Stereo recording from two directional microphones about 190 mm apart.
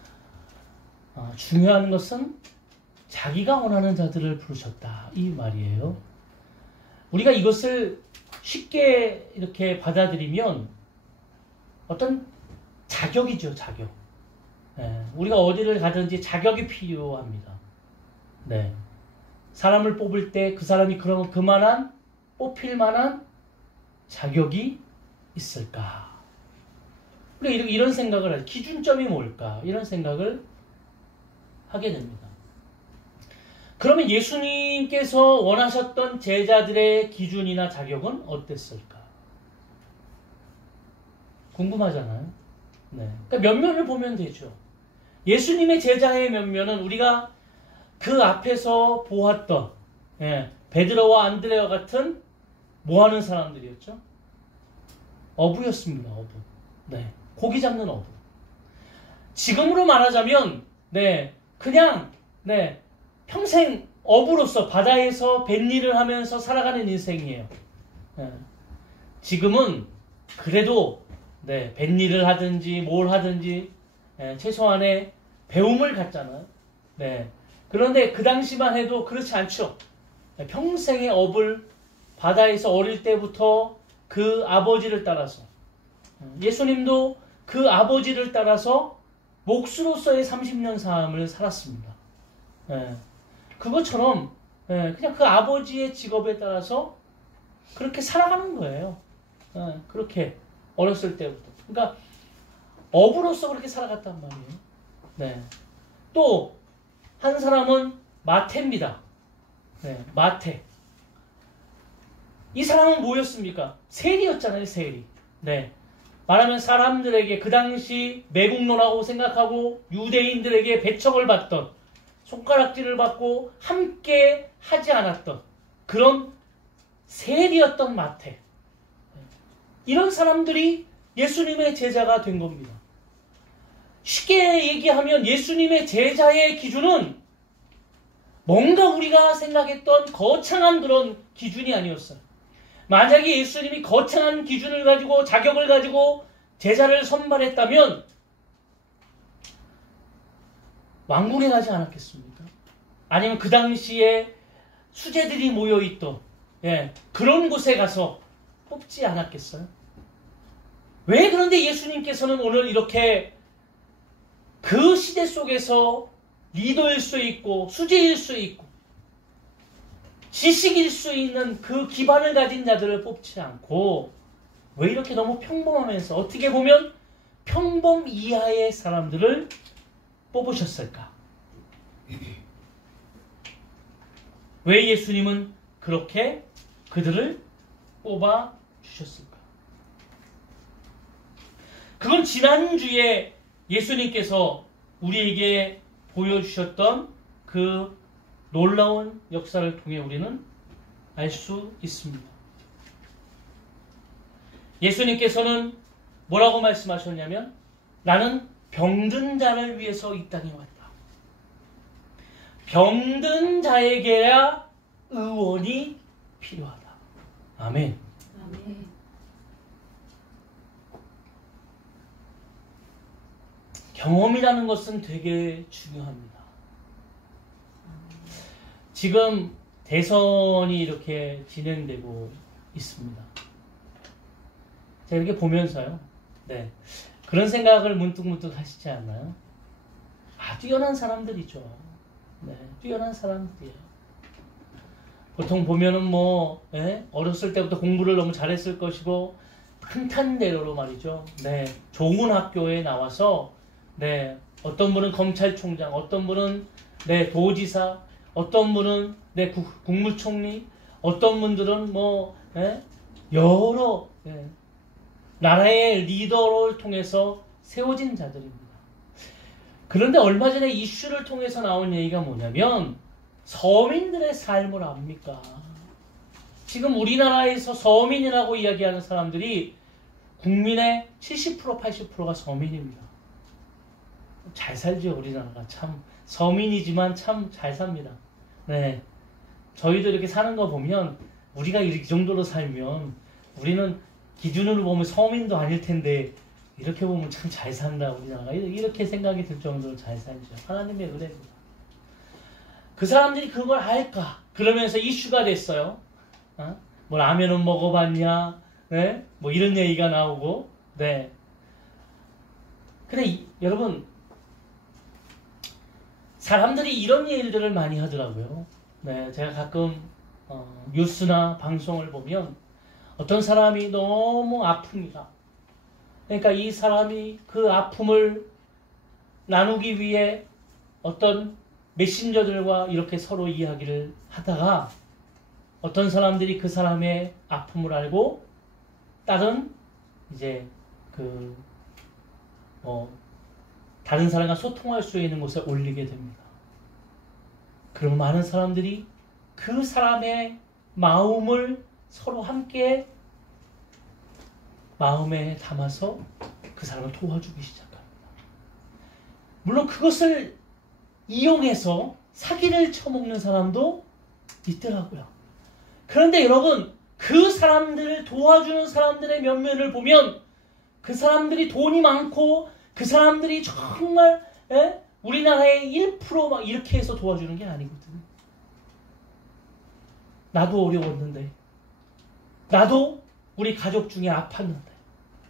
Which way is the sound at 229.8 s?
40° left (ahead or behind).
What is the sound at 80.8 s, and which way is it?
Speech, 35° left (ahead or behind).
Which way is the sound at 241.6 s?
35° left (ahead or behind).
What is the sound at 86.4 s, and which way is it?
Speech, 40° left (ahead or behind).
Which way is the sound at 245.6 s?
40° left (ahead or behind).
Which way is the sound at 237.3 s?
40° left (ahead or behind).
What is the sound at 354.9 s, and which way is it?
A man's voice, 35° left (ahead or behind).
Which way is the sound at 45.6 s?
35° left (ahead or behind).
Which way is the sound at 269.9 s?
40° left (ahead or behind).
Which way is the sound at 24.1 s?
40° left (ahead or behind).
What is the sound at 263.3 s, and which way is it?
Speech, 40° left (ahead or behind).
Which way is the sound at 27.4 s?
40° left (ahead or behind).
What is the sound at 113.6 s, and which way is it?
Speech, 40° left (ahead or behind).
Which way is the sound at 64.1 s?
40° left (ahead or behind).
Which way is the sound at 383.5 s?
40° left (ahead or behind).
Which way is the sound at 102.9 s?
35° left (ahead or behind).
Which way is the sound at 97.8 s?
40° left (ahead or behind).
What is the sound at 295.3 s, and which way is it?
Speech, 40° left (ahead or behind).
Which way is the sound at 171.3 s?
40° left (ahead or behind).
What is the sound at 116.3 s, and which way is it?
Speech, 40° left (ahead or behind).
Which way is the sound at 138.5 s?
40° left (ahead or behind).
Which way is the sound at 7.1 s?
40° left (ahead or behind).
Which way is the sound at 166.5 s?
40° left (ahead or behind).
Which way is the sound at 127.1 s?
40° left (ahead or behind).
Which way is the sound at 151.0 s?
40° left (ahead or behind).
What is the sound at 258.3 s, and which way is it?
Speech, 40° left (ahead or behind).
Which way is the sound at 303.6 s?
40° left (ahead or behind).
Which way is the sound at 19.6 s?
40° left (ahead or behind).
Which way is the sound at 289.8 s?
40° left (ahead or behind).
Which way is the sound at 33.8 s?
40° left (ahead or behind).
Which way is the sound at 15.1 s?
40° left (ahead or behind).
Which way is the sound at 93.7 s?
40° left (ahead or behind).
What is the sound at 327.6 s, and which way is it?
Speech, 40° left (ahead or behind).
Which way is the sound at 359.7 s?
40° left (ahead or behind).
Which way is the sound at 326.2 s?
40° left (ahead or behind).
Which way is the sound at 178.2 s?
40° left (ahead or behind).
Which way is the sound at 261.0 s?
40° left (ahead or behind).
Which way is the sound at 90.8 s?
40° left (ahead or behind).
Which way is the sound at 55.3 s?
40° left (ahead or behind).